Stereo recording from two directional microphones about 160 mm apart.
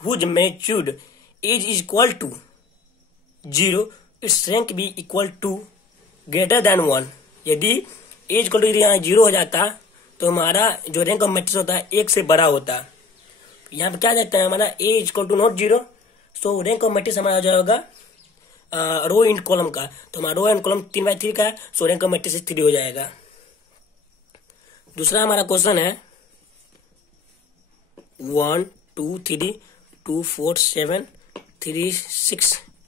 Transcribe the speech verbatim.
whose matured age is equal to zero, its rank be equal to greater than one. यदि as equal to यहाँ zero हो जाता तो हमारा जो रैंक ऑफ मैट्रिक्स होता है एक से बड़ा होता। यहाँ पे क्या देता है हमारा ए equal to not zero, so rank of matrix हमारा हो जाएगा रो इन कॉलम का, तो हमारा रो एंड कॉलम तीन बाई थ्री का है, सो रैंक ऑफ मैट्रिक्स थ्री हो जाएगा। दूसरा हमारा क्वेश्चन है one two three to four seven three six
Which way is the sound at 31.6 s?
20° left (ahead or behind).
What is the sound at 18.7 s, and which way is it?
Speech, 20° left (ahead or behind).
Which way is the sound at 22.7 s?
35° left (ahead or behind).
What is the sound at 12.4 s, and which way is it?
Speech, 30° left (ahead or behind).